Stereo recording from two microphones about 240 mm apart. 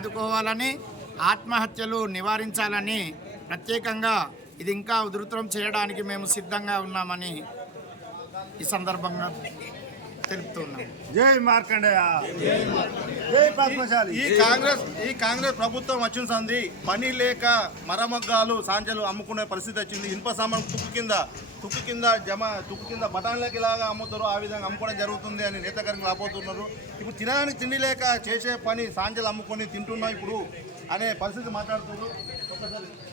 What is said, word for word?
ఆదుకోవాలని ఆత్మహత్యలు నివారించాలని ప్రత్యేకంగా ఇది ఇంకా ఉధృతం చేయడానికి మేము సిద్ధంగా ఉన్నామని ఈ సందర్భంగా తెలుపుతున్నాం. జై మార్కండేయ, జై పద్మశాలి. ఈ కాంగ్రెస్ ఈ కాంగ్రెస్ ప్రభుత్వం వచ్చిన సంది పని లేక మరమగ్గాలు సాంజలు అమ్ముకునే పరిస్థితి వచ్చింది. ఇనుప సామాన్ తుక్కు కింద తుక్కు కింద జమ తుక్కు కింద బఠాన్లకి ఇలాగా అమ్ముతారు, ఆ విధంగా అమ్ముకోవడం జరుగుతుంది అని నేతగారికి రాబోతున్నారు. ఇప్పుడు తినడానికి తిండి లేక చేసే పని సాంజలు అమ్ముకొని తింటున్నాం ఇప్పుడు అనే పరిస్థితి మాట్లాడుతున్నారు. ఒకసారి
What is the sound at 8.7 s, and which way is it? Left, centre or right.
Speech, centre.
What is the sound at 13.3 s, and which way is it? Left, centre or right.
A man's voice, right.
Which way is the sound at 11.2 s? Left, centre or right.
Right.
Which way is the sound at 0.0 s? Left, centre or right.
Centre.